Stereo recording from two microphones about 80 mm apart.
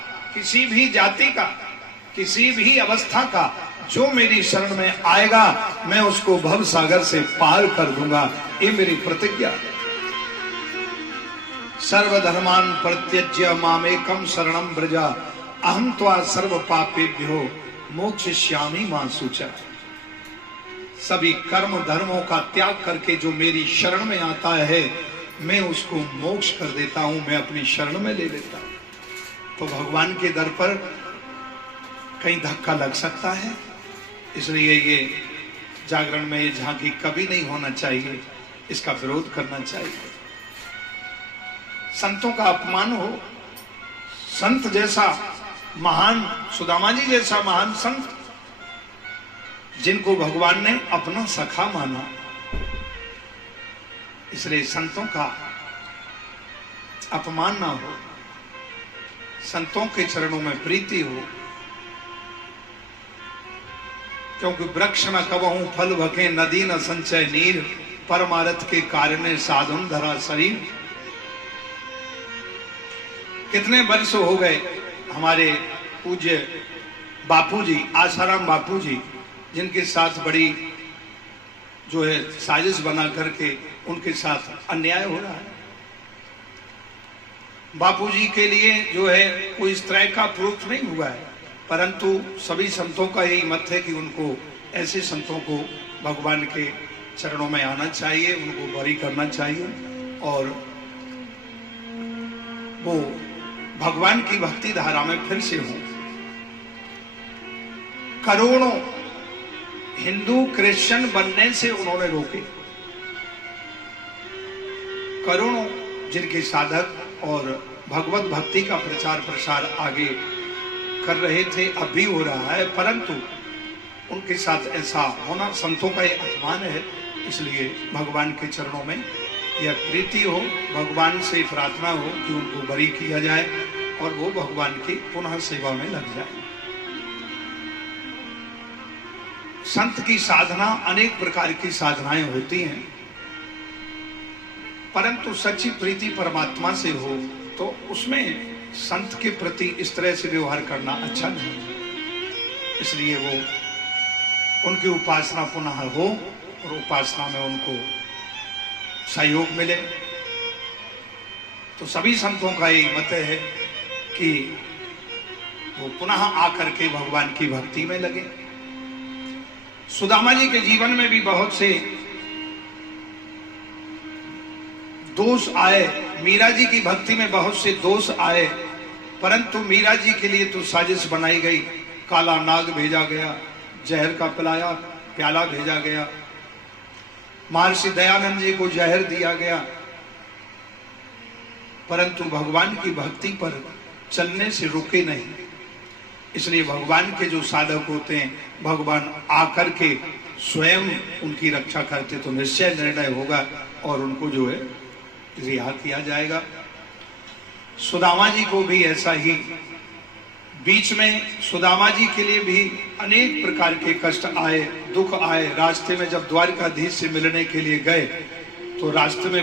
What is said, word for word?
किसी भी जाति का, किसी भी अवस्था का जो मेरी शरण में आएगा मैं उसको भव सागर से पार कर दूंगा, ये मेरी प्रतिज्ञा। सर्वधर्मान परित्यज्य मामेकम शरणं व्रज अहम त्वा सर्व पापेभ्यो मोक्षयिष्यामि मा शुचा। सभी कर्म धर्मों का त्याग करके जो मेरी शरण में आता है मैं उसको मोक्ष कर देता हूं, मैं अपनी शरण में ले लेता हूं। तो भगवान के दर पर कहीं धक्का लग सकता है, इसलिए ये जागरण में ये झांकी कभी नहीं होना चाहिए, इसका विरोध करना चाहिए। संतों का अपमान हो, संत जैसा महान, सुदामा जी जैसा महान संत जिनको भगवान ने अपना सखा माना, इसलिए संतों का अपमान ना हो, संतों के चरणों में प्रीति हो। क्योंकि वृक्ष न कबहू फल भके, नदी न संचय नीर, परमारथ के कारण साधन धरा शरीर। कितने वर्ष हो गए हमारे पूज्य बापू जी, आसाराम बापू जी, जिनके साथ बड़ी जो है साजिश बना करके उनके साथ अन्याय हो रहा है। बापूजी के लिए जो है कोई इस तरह का प्रूफ नहीं हुआ है, परंतु सभी संतों का यही मत है कि उनको, ऐसे संतों को भगवान के चरणों में आना चाहिए, उनको बरी करना चाहिए और वो भगवान की भक्ति धारा में फिर से हो। करोड़ों हिंदू क्रिश्चियन बनने से उन्होंने रोके, करोड़ों जिनके साधक और भगवत भक्ति का प्रचार प्रसार आगे कर रहे थे, अब भी हो रहा है, परंतु उनके साथ ऐसा होना संतों का एक अपमान है। इसलिए भगवान के चरणों में यह प्रीति हो, भगवान से प्रार्थना हो कि उनको बरी किया जाए और वो भगवान की पुनः सेवा में लग जाए। संत की साधना, अनेक प्रकार की साधनाएं होती हैं, परंतु सच्ची प्रीति परमात्मा से हो तो उसमें संत के प्रति इस तरह से व्यवहार करना अच्छा नहीं। इसलिए वो उनकी उपासना पुनः हो और उपासना में उनको सहयोग मिले। तो सभी संतों का यही मत है कि वो पुनः आकर के भगवान की भक्ति में लगे। सुदामा जी के जीवन में भी बहुत से दोष आए, मीरा जी की भक्ति में बहुत से दोष आए, परंतु मीरा जी के लिए तो साजिश बनाई गई, काला नाग भेजा गया, जहर का पिलाया प्याला भेजा गया, महर्षि दयानंद जी को जहर दिया गया, परंतु भगवान की भक्ति पर चलने से रुके नहीं। इसलिए भगवान के जो साधक होते हैं, भगवान आकर के स्वयं उनकी रक्षा करते तो निश्चय निर्णय होगा और उनको जो है रिहा किया जाएगा। सुदामा जी को भी ऐसा ही, बीच में सुदामा जी के लिए भी अनेक प्रकार के कष्ट आए, दुख आए। रास्ते में जब द्वारकाधीश से मिलने के लिए गए तो रास्ते में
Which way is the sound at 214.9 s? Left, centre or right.
Left.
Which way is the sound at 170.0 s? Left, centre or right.
Left.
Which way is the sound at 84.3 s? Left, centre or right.
Left.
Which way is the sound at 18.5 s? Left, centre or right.
Left.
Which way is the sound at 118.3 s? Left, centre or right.
Left.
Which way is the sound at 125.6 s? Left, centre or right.
Left.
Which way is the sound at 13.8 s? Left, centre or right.
Left.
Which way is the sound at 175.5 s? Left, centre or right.
Left.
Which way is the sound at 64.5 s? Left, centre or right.
Left.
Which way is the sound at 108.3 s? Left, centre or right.
Left.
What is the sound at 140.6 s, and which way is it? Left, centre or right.
A man's voice, left.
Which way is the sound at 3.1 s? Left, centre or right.
Left.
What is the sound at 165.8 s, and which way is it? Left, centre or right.
A man's voice, left.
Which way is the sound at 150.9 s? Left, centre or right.
Left.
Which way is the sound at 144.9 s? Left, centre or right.
Left.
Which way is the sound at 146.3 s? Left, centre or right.
Left.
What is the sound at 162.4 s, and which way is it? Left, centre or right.
A man's voice, left.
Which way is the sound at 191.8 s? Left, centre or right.
Left.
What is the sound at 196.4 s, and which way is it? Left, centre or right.
A man's voice, left.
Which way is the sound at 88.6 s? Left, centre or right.
Left.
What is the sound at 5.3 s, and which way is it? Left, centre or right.
Speech, left.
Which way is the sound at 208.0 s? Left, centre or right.
Left.